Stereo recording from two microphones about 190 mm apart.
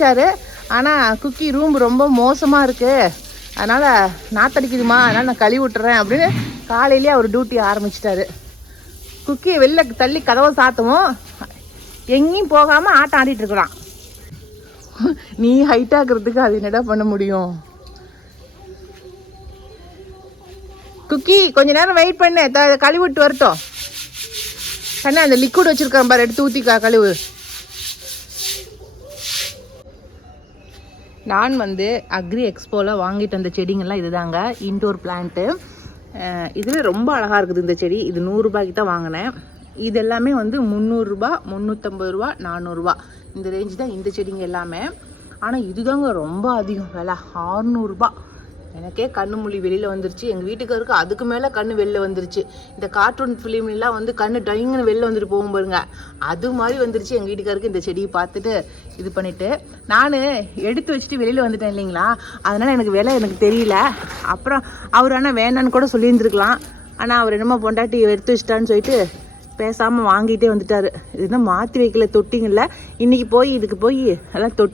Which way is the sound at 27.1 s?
Centre (ahead or behind).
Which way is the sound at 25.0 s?
15° right (ahead or behind).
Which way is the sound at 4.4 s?
10° right (ahead or behind).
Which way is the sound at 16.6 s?
15° right (ahead or behind).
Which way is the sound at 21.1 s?
15° right (ahead or behind).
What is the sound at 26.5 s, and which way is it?
A woman's voice, 20° right (ahead or behind).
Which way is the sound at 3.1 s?
Centre (ahead or behind).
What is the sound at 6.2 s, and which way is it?
Speech, centre (ahead or behind).